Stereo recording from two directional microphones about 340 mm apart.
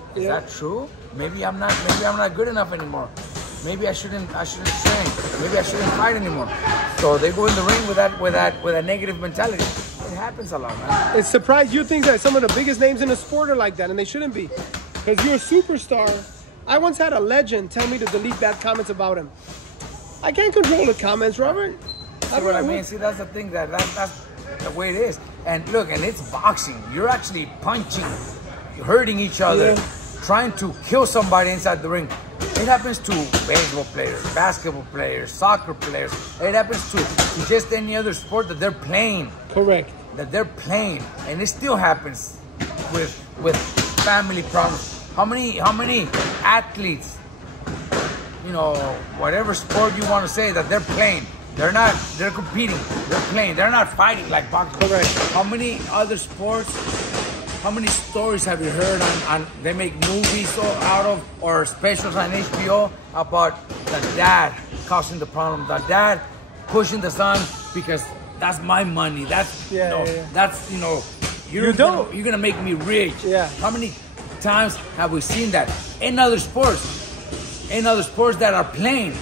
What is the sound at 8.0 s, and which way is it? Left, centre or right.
A man's voice, centre.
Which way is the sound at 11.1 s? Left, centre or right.
Centre.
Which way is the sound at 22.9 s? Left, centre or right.
Centre.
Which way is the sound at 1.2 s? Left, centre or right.
Centre.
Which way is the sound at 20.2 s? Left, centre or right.
Centre.